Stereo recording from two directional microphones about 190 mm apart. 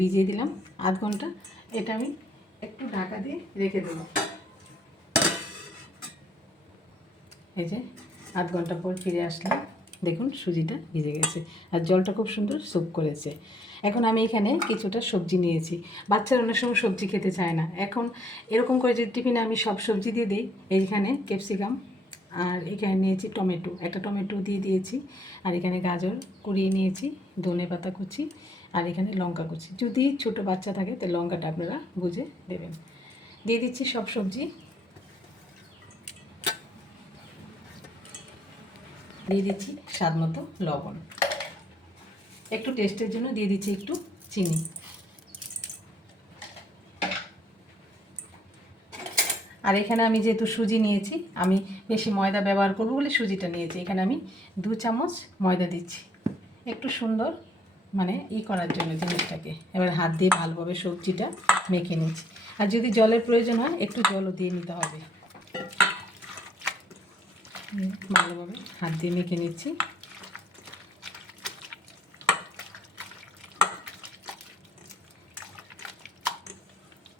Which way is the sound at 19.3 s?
15° left (ahead or behind).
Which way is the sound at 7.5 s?
20° left (ahead or behind).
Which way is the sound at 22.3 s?
20° left (ahead or behind).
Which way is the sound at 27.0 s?
20° left (ahead or behind).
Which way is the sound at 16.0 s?
15° left (ahead or behind).